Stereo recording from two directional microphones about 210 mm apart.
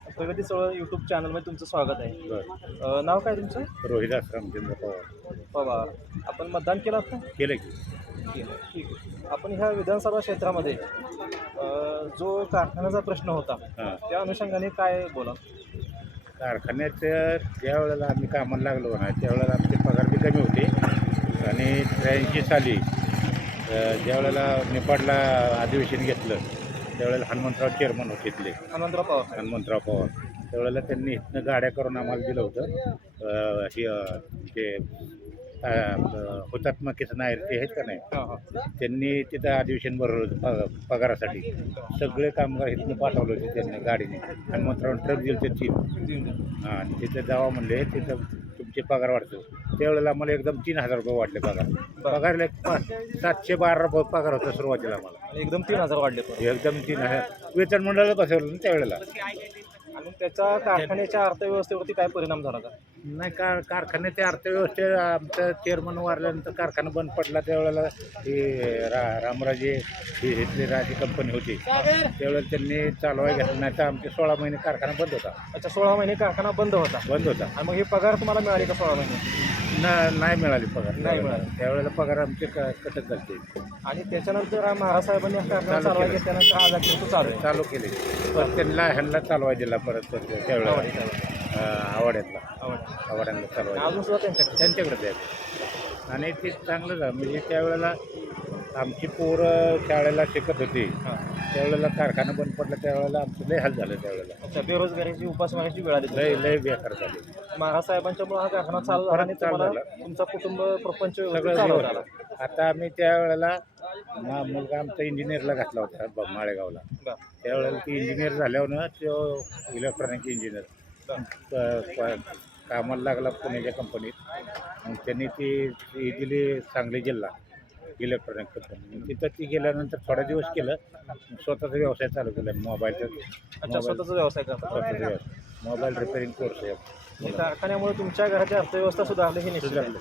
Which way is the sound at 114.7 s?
5° left (ahead or behind).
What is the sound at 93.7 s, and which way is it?
Speech, 15° right (ahead or behind).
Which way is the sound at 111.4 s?
5° left (ahead or behind).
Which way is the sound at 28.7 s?
15° right (ahead or behind).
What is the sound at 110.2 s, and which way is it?
Speech, 15° right (ahead or behind).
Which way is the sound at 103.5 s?
5° left (ahead or behind).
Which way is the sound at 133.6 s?
15° right (ahead or behind).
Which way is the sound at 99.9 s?
40° right (ahead or behind).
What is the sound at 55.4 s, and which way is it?
Speech, 15° right (ahead or behind).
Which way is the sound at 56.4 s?
5° left (ahead or behind).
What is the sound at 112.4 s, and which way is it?
Speech, 5° left (ahead or behind).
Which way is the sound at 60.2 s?
15° right (ahead or behind).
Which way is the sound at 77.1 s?
5° left (ahead or behind).